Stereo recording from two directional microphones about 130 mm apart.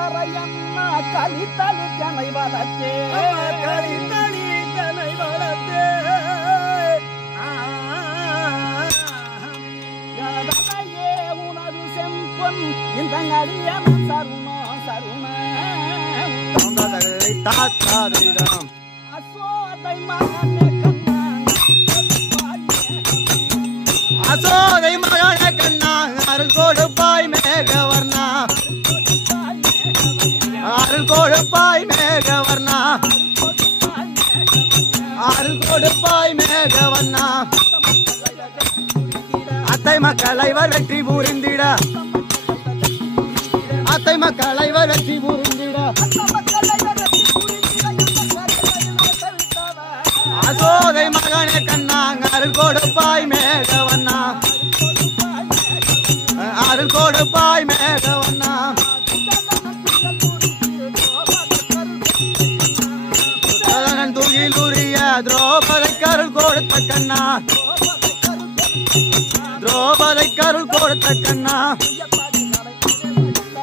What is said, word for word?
கலித்தளி கனை வளர்த்தே கலித்தளி கனை வளர்த்தே கதனையே உனது செம்பொன் இந்த அடியன சருணா சருணா தாத்தாதிடம் அசோதை மகனே கண்ணா அசோதை மகனே கண்ணா அருள் கொடுப்பாய் மேகவர்ணா அருள் கொடுப்பாய் மேகவர்ணா அருள் கொடுப்பாய் மேகவர்ணா அத்தை மக்கள் ஐவர் வெற்றி புரிந்திட அத்தை மக்கள் ஐவர் வெற்றி புரிந்திட அசோதை மகனே கண்ணா அருள் கொடுப்பாய் மேகவர்ணா அருள் கொடுப்பாய் மேகவர்ணா துகிலுரிய திரௌபதை கருள் கொடுத்த கண்ணா திரௌபதை கருள் கொடுத்த கண்ணா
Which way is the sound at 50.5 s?
5° left (ahead or behind).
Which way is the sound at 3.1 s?
15° right (ahead or behind).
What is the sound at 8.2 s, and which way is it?
Music, 15° right (ahead or behind).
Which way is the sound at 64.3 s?
Centre (ahead or behind).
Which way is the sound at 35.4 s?
45° left (ahead or behind).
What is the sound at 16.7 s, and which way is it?
Music, 20° left (ahead or behind).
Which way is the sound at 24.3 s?
Centre (ahead or behind).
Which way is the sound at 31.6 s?
25° left (ahead or behind).